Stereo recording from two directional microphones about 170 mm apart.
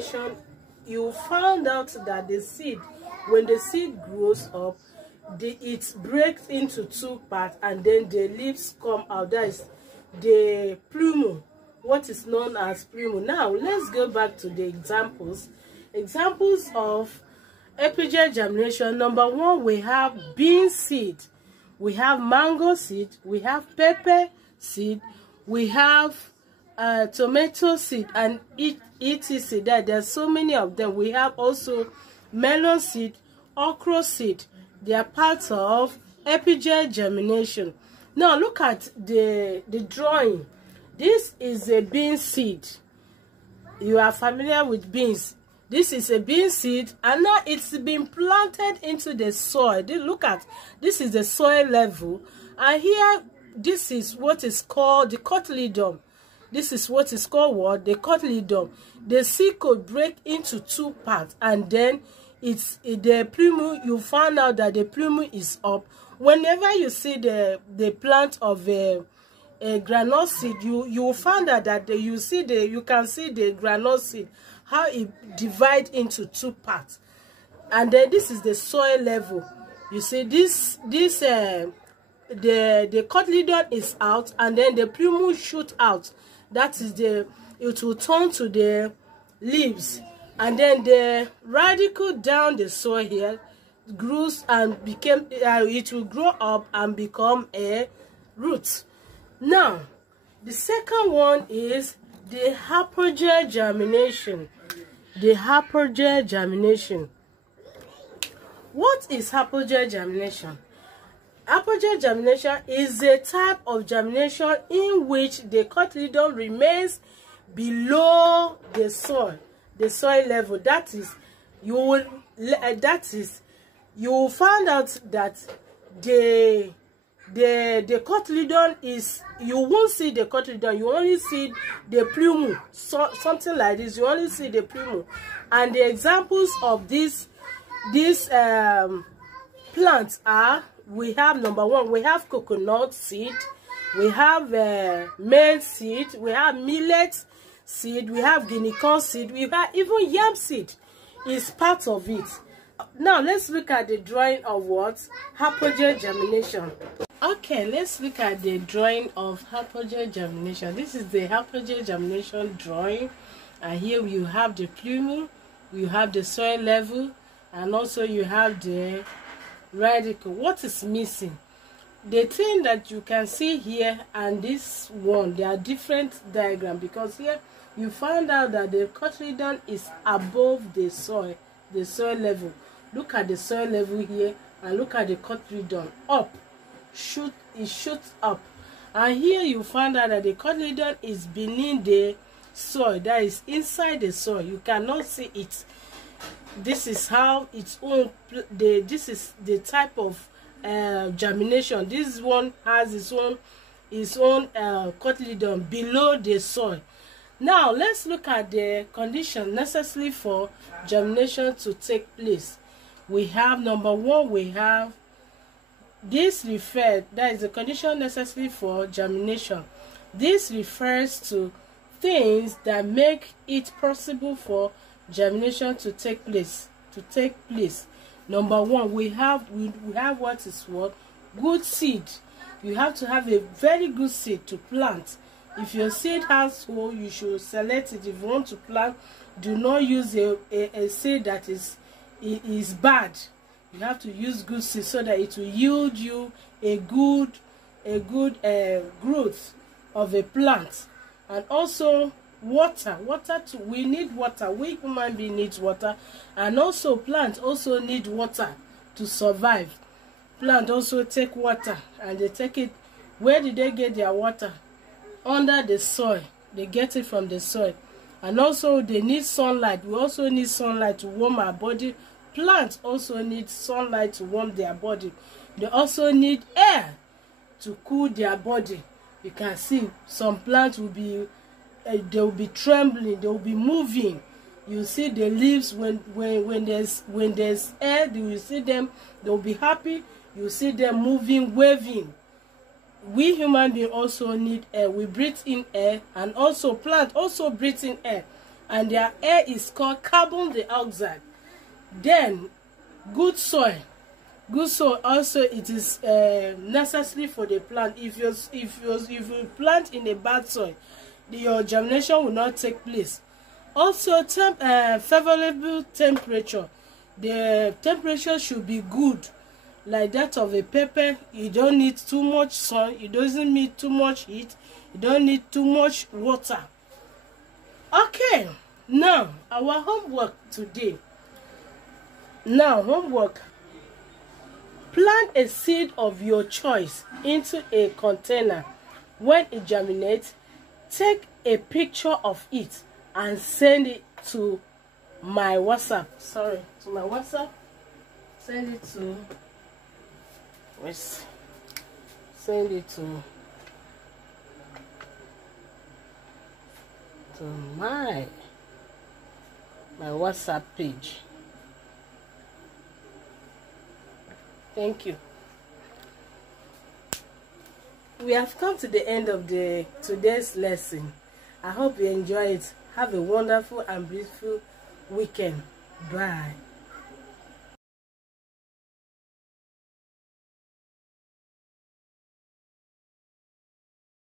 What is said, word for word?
you found out that the seed, when the seed grows up, the, it breaks into two parts and then the leaves come out. That is the plume, what is known as plume. Now let's go back to the examples. Examples of epigenic germination. Number one, we have bean seed, we have mango seed, we have pepper seed, we have uh, tomato seed, and it et cetera. There's so many of them. We have also melon seed, okra seed. They are parts of epigenic germination. Now look at the the drawing. This is a bean seed. You are familiar with beans. This is a bean seed, and now it's been planted into the soil. Look at, this is the soil level, and here this is what is called the cotyledon. This is what is called what? The cotyledon. The seed could break into two parts, and then it's the plume. You find out that the plume is up. Whenever you see the the plant of a, a granule seed, you you will find out that the, you see the you can see the granule seed, how it divides into two parts, and then this is the soil level. You see this this uh, the the cotyledon is out, and then the plume shoot out. That is the it will turn to the leaves, and then the radicle down the soil here grows and became uh, it will grow up and become a root. Now the second one is the hypogenic germination. The hypogenic germination. What is hypogenic germination? Hypogenic germination is a type of germination in which the cotyledon remains below the soil, the soil level. That is, you will that is, you will find out that the the the cotyledon is, you won't see the cotyledon. You only see the plume, so something like this. You only see the plume, and the examples of this these um, plants are. We have number one, we have coconut seed, we have uh, maize seed, we have millet seed, we have guinea corn seed, we have even yam seed is part of it. Now let's look at the drawing of what? Hypogenic germination. Okay, let's look at the drawing of hypogenic germination. This is the hypogenic germination drawing, and here you have the plume, you have the soil level, and also you have the radicle. What is missing? The thing that you can see here and this one, they are different diagrams, because here you find out that the cotyledon is above the soil, the soil level. Look at the soil level here, and look at the cotyledon up, shoot it shoots up, and here you find out that the cotyledon is beneath the soil, that is inside the soil. You cannot see it. This is how its own the this is the type of uh, germination. This one has its own its own uh, cotyledon below the soil. Now let's look at the condition necessary for germination to take place. We have number one, we have this referred, that is the condition necessary for germination. This refers to things that make it possible for germination to take place. To take place. Number one, we have we, we have what is what? Good seed. You have to have a very good seed to plant. If your seed has hole, you should select it. If you want to plant, do not use a, a, a seed that is is bad. You have to use good seed so that it will yield you a good a good uh, growth of a plant. And also water water to we need water. We human being needs water, and also plants also need water to survive. Plants also take water, and they take it. Where did they get their water? Under the soil. They get it from the soil. And also they need sunlight. We also need sunlight to warm our body. Plants also need sunlight to warm their body. They also need air to cool their body. You can see some plants will be uh, they will be trembling, they will be moving. You see the leaves when when when there's when there's air, you will see them, they will be happy. You see them moving, waving. We human beings also need air. We breathe in air, and also plant also breathe in air, and their air is called carbon dioxide. Then good soil. Good soil also it is uh, necessary for the plant. If you if you if you plant in a bad soil, your germination will not take place. Also, temp, uh, favorable temperature. The temperature should be good, like that of a pepper. You don't need too much sun. It doesn't need too much heat. You don't need too much water. Okay, now our homework today. Now homework. Plant a seed of your choice into a container. When it germinates, take a picture of it and send it to my WhatsApp. Sorry, to my WhatsApp. Send it to. Yes. Send it to. To my my WhatsApp page. Thank you. We have come to the end of the today's lesson. I hope you enjoy it. Have a wonderful and beautiful weekend. Bye.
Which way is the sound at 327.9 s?
35° right (ahead or behind).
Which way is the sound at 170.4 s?
40° right (ahead or behind).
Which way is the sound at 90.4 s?
25° right (ahead or behind).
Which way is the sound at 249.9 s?
25° right (ahead or behind).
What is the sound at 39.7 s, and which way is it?
Speech, 10° right (ahead or behind).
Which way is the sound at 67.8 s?
35° right (ahead or behind).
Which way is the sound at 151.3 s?
Centre (ahead or behind).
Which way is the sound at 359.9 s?
10° left (ahead or behind).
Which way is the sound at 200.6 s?
45° right (ahead or behind).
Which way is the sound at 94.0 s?
20° right (ahead or behind).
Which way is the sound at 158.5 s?
40° right (ahead or behind).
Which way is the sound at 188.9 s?
35° right (ahead or behind).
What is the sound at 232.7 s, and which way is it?
A woman's voice, 25° right (ahead or behind).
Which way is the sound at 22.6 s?
15° right (ahead or behind).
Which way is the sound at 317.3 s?
40° right (ahead or behind).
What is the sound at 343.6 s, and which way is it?
Speech, 5° left (ahead or behind).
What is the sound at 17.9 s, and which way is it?
A woman's voice, 10° right (ahead or behind).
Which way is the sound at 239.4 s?
25° right (ahead or behind).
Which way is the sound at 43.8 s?
20° right (ahead or behind).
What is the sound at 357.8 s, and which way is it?
Speech, 10° left (ahead or behind).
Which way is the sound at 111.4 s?
15° right (ahead or behind).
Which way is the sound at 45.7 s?
30° right (ahead or behind).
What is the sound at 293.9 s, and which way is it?
Speech, 30° right (ahead or behind).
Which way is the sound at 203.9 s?
40° right (ahead or behind).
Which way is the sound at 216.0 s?
35° right (ahead or behind).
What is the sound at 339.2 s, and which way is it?
Speech, 5° left (ahead or behind).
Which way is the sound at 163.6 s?
40° right (ahead or behind).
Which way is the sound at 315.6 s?
45° right (ahead or behind).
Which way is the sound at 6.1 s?
20° left (ahead or behind).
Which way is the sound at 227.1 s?
40° right (ahead or behind).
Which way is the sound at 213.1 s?
40° right (ahead or behind).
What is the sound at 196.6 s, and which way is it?
A woman's voice, 45° right (ahead or behind).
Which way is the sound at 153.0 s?
10° left (ahead or behind).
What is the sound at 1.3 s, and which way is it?
Speech, 15° left (ahead or behind).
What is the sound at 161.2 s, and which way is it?
Speech, 35° right (ahead or behind).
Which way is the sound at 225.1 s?
35° right (ahead or behind).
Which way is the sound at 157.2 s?
35° right (ahead or behind).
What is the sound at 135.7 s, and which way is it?
Speech, 15° right (ahead or behind).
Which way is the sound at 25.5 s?
30° right (ahead or behind).